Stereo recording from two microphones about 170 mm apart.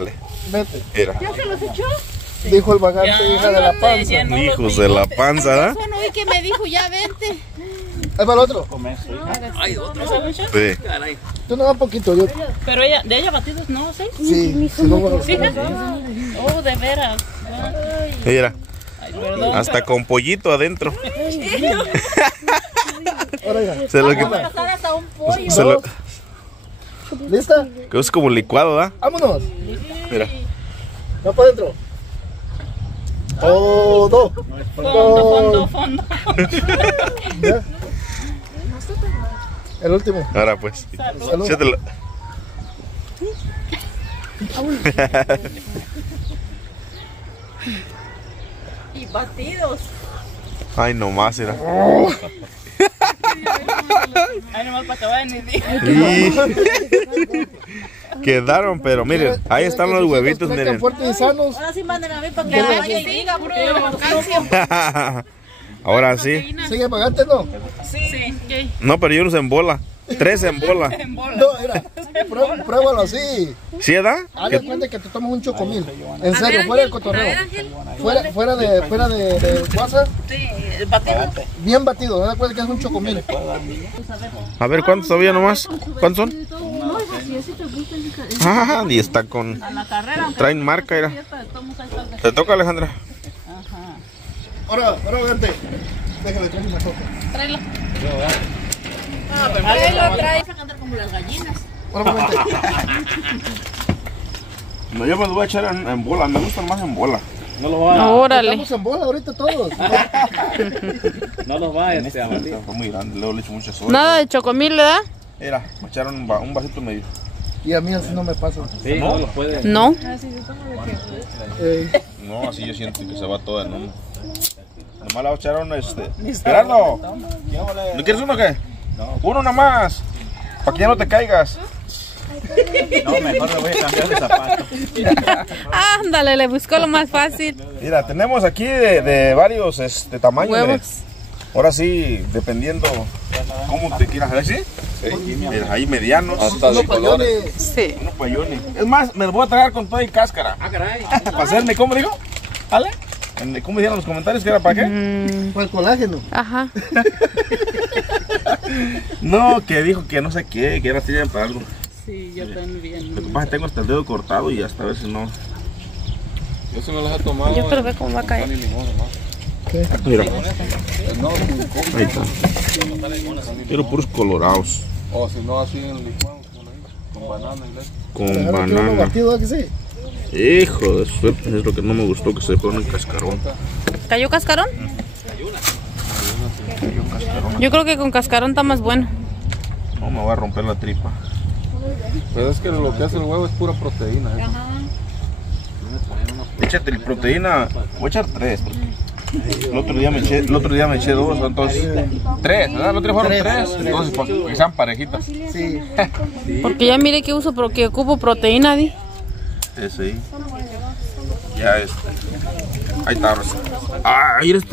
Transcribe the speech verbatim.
Vete. Era. ¿Ya se los echó? Sí. Dijo el vagante, hija de la panza. Diciendo, hijos de la panza, ¿eh? Bueno, y que me dijo, ya vente. Ahí va el otro. Hay otro. Sí. Tú no vas poquito, yo. Pero ella, de ella batidos, no, ¿sí? Sí. Sí, no, sí. Oh, de veras. Mira. Ay, hasta con pollito adentro. Se lo que pasar hasta un pollo. Se lo... ¿Lista? Que es como licuado, ¿verdad? Vámonos. Mira. Va para adentro. Todo. Fondo, fondo, fondo. ¿Ya? El último. Ahora pues. Salud. Y batidos. Ay, nomás era. Ay, nomás para acabar en el día. Quedaron, pero miren, ahí están los huevitos, miren. Fuertes y sanos. Ahora sí manden a mí para que vaya y diga, bro. Ahora sí. ¿Sigue pagante, no? Sí. No, pero yo no se embola. Tres en bola. No, era. Pruébalo, pruébalo así. ¿Sí, edad? Haz de cuenta que te tomas un chocomil. En serio, fuera del cotorreo. Fuera, fuera de, fuera de, de WhatsApp. Sí, batido. Bien batido, haz de cuenta que es un chocomil. A ver, ¿cuántos todavía nomás? ¿Cuántos son? Ah, y está con... Traen marca, era. ¿Te toca, Alejandra? Ajá. Ahora, ahora, vente. Déjale, trae una copa. Tráelo. Ah, pero tráelo, trae. A cantar como las gallinas. Ahora, vente. No, yo me lo voy a echar en, en bola. Me gustan más en bola. No lo va a... No, órale. Estamos en bola ahorita todos. No los va a este, este fue muy grande. Luego le echo mucha soda. Nada de chocomil, ¿verdad? Era, me echaron un, un vasito medio. Y a mí así no me pasa. Sí, no, no lo puede. No. Eh. No, así yo siento que se va toda en uno. Nomás la echaron este. Gerardo, ¿no quieres uno o qué? No. Uno nada más. Para que ya no te caigas. No, mejor le voy a cambiar de zapato. Ándale, le buscó lo más fácil. Mira, tenemos aquí de, de varios este, tamaños. Huevos. Ahora sí, dependiendo cómo te quieras ver, ¿sí? Sí. Mira, ahí medianos. Hasta de colores. Sí. Unos payones. Es más, me los voy a traer con toda y cáscara. Ah, caray. ¿Para hacerme cómo digo? ¿Ale? ¿Cómo dijeron los comentarios que era para qué? Mm. Para el colágeno. Ajá. No, que dijo que no sé qué, que era sirven para algo. Sí, yo también. Lo que pasa es que tengo hasta el dedo cortado y hasta a veces no. Yo se me los he tomado. Yo quiero ver cómo va a caer. ¿Qué? Mira. Ahí está. Quiero puros colorados. O si no, así en licuado, con banana y leche. Con banana. Batido, ¿que sí? Hijo de suerte, es lo que no me gustó, que se ponen cascarón. ¿Cayó cascarón? Cayó cascarón. Yo creo que con cascarón está más bueno. No, me va a romper la tripa. Pero es que lo que hace el huevo es pura proteína. ¿eh? Ajá. Échate la proteína, voy a echar tres. El otro día me eché, el otro día me eché dos, entonces tres, ¿verdad? El otro día fueron tres, entonces para que sean parejitas. Sí. Porque ya mire que uso, porque ocupo proteína, di. Ese ahí. Ya este. Ahí está. Ah, ahí este.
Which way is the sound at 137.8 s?
10° left (ahead or behind).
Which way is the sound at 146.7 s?
30° right (ahead or behind).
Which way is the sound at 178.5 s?
10° left (ahead or behind).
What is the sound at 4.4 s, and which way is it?
Speech, centre (ahead or behind).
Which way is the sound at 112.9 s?
15° left (ahead or behind).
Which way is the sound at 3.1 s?
90° left.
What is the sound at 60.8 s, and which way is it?
Speech, 35° right (ahead or behind).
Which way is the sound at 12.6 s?
90° left.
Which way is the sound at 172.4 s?
90° left.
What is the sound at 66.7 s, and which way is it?
A man's voice, 5° right (ahead or behind).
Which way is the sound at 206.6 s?
5° right (ahead or behind).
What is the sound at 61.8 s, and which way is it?
A man's voice, 5° right (ahead or behind).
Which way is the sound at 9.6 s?
35° left (ahead or behind).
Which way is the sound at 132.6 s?
30° right (ahead or behind).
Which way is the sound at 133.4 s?
30° right (ahead or behind).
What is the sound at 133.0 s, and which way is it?
Speech, 10° right (ahead or behind).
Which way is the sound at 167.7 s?
Centre (ahead or behind).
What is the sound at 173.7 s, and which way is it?
Speech, 40° left (ahead or behind).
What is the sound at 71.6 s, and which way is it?
Speech, 10° right (ahead or behind).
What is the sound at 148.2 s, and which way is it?
Speech, 15° left (ahead or behind).